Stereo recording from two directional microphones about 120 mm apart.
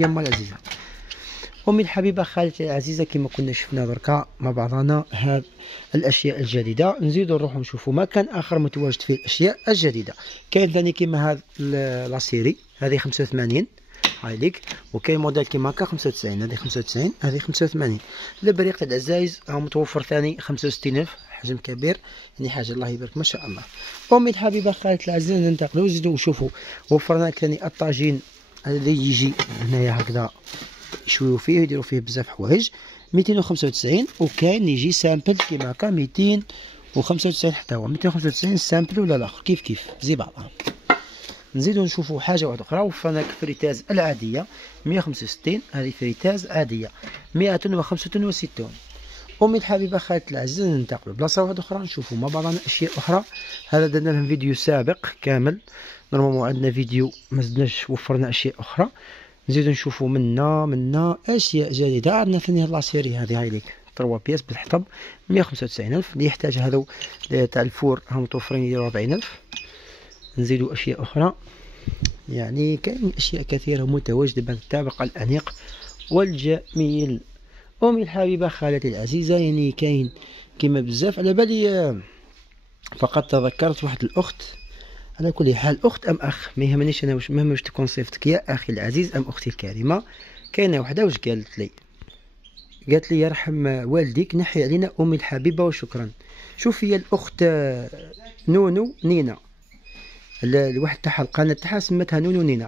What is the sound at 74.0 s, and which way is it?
Speech, 30° right (ahead or behind).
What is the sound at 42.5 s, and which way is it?
Speech, 20° right (ahead or behind).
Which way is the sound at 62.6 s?
45° right (ahead or behind).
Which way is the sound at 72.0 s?
30° right (ahead or behind).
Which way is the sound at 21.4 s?
25° right (ahead or behind).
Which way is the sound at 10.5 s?
60° right (ahead or behind).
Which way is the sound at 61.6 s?
55° right (ahead or behind).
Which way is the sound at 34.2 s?
75° right (ahead or behind).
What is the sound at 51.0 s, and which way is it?
Speech, 25° right (ahead or behind).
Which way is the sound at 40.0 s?
50° right (ahead or behind).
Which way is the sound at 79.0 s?
45° right (ahead or behind).